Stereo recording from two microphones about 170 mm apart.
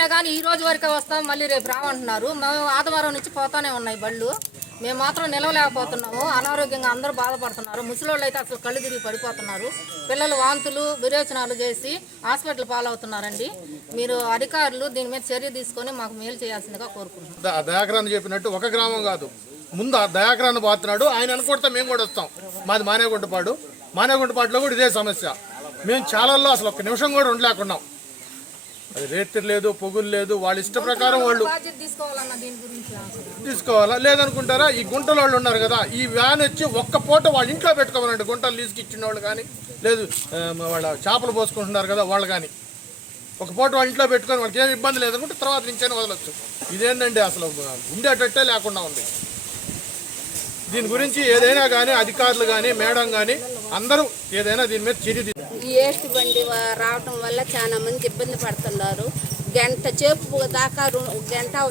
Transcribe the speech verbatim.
కానీ ఈ రోజు వరకు వస్తాం, మళ్ళీ రేపు రావంటున్నారు. మేము ఆదివారం నుంచి పోతానే ఉన్నాయి బళ్ళు. మేము మాత్రం నిలవలేకపోతున్నాము. అనారోగ్యంగా అందరూ బాధపడుతున్నారు. ముసలోళ్ళు అయితే అసలు కళ్ళు తిరిగి పడిపోతున్నారు. పిల్లలు వాంతులు విరేచనాలు చేసి హాస్పిటల్ పాలవుతున్నారండి. మీరు అధికారులు దీని మీద చర్య తీసుకొని మాకు మేలు చేయాల్సిందిగా కోరుకుంటున్నాం. దయాకరాన్ని చెప్పినట్టు ఒక గ్రామం కాదు, ముందు దయాకరాన్ని పోతున్నాడు. ఆయన అనుకుంటా మేము కూడా వస్తాం. మాది మానేగుంటపాడు. మానేగుంటపాడులో కూడా ఇదే సమస్య. మేము చాలాల్లో అసలు ఒక్క నిమిషం కూడా ఉండలేకున్నాం. అది రేట్లు లేదు, పొగులు లేదు. వాళ్ళ ఇష్ట ప్రకారం వాళ్ళు తీసుకోవాలా లేదనుకుంటారా? ఈ గుంటల వాళ్ళు ఉన్నారు కదా, ఈ వ్యాన్ వచ్చి ఒక్క పూట వాళ్ళ ఇంట్లో పెట్టుకోవాలండి. గుంటలు లీజుకి ఇచ్చిన వాళ్ళు కానీ, లేదు వాళ్ళ చేపలు పోసుకుంటున్నారు కదా వాళ్ళు కానీ, ఒక పూట వాళ్ళ ఇంట్లో పెట్టుకొని వాళ్ళకి ఏమి ఇబ్బంది లేదనుకుంటే తర్వాత నుంచైనా వదలొచ్చు. ఇదేంటండి అసలు ఉండేటట్టే లేకుండా ఉంది. దీని గురించి ఏదైనా కానీ అధికారులు కానీ మేడం కానీ అందరూ ఏదైనా దీని మీద చర్య. ఈ ఏస్ట్ బండి రావటం వల్ల చాలా మంది ఇబ్బంది పడుతున్నారు. గంట చేపు దాకా గంట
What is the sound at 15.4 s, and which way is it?
A woman's voice, 30° left (ahead or behind).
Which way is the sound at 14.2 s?
5° left (ahead or behind).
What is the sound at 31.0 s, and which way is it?
Speech, 25° left (ahead or behind).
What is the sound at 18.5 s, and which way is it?
A woman's voice, 25° left (ahead or behind).